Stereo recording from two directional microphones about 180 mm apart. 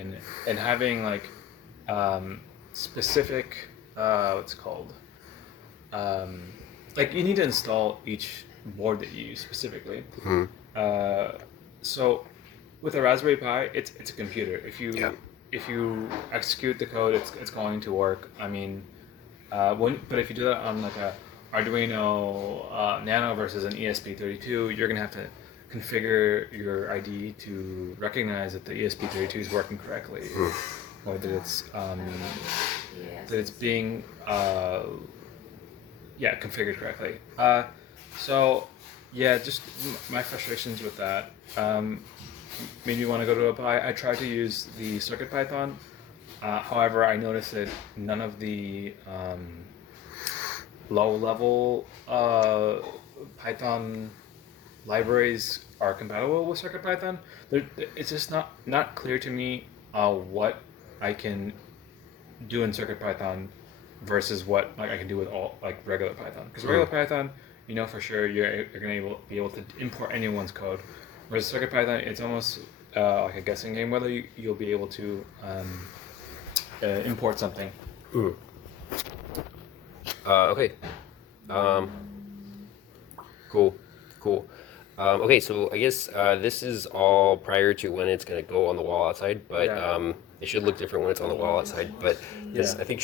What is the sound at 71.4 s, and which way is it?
Speech, 15° right (ahead or behind).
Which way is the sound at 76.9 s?
15° right (ahead or behind).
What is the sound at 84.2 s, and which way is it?
Speech, 5° left (ahead or behind).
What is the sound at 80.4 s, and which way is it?
Speech, 15° left (ahead or behind).